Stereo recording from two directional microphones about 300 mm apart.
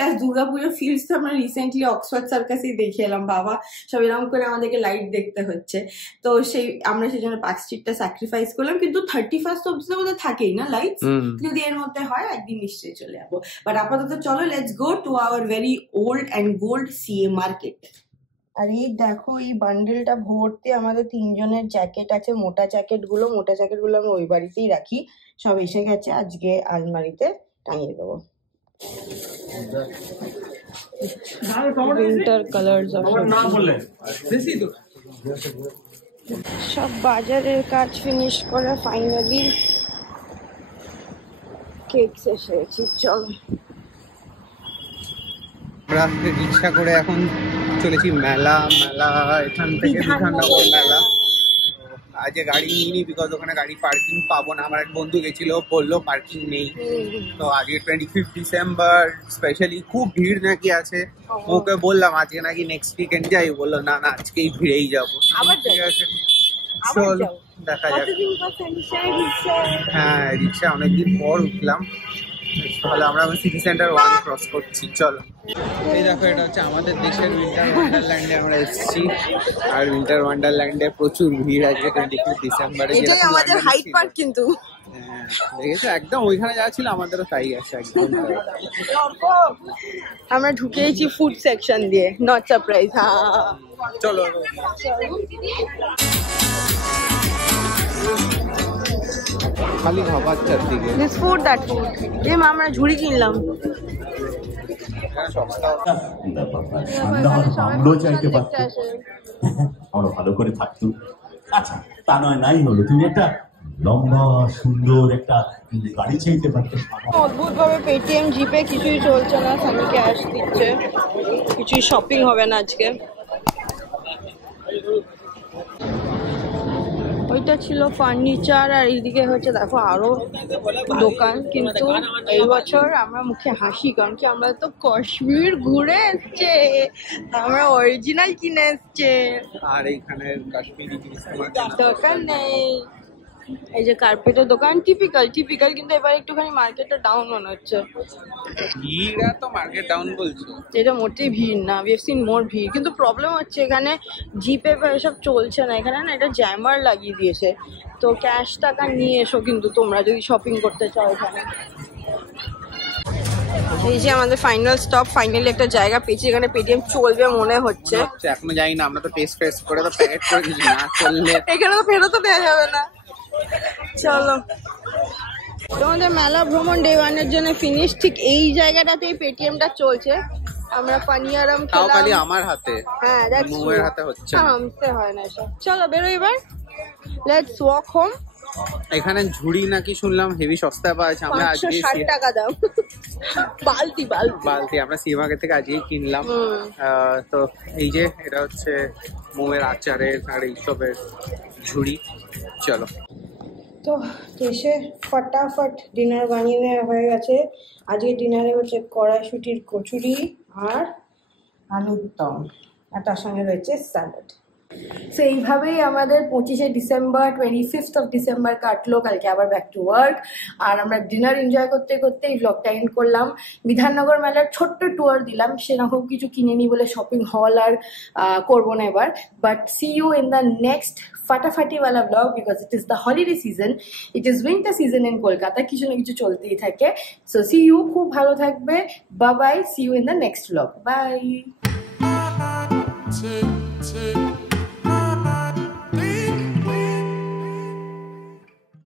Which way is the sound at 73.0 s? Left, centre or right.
Centre.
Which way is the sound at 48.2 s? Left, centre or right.
Centre.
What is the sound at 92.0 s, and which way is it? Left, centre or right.
A woman's voice, centre.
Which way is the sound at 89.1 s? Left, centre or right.
Right.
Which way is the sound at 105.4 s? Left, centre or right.
Right.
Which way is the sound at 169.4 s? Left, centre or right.
Centre.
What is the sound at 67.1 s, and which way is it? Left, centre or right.
Speech, centre.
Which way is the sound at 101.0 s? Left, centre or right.
Centre.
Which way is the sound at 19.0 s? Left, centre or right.
Right.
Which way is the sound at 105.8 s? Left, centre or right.
Centre.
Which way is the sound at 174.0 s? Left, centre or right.
Centre.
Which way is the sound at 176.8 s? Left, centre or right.
Centre.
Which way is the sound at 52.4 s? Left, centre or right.
Centre.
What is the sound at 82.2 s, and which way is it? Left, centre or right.
Speech, centre.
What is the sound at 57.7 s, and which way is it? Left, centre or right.
Speech, centre.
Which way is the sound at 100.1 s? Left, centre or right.
Right.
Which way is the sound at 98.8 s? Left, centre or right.
Left.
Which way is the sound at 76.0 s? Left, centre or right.
Left.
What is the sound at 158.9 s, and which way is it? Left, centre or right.
A woman's voice, centre.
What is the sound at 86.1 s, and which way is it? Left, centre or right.
Speech, centre.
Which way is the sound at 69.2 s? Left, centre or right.
Centre.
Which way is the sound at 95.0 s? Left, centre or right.
Centre.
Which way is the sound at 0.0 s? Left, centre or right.
Centre.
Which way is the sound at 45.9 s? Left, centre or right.
Centre.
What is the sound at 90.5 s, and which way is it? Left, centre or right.
Speech, centre.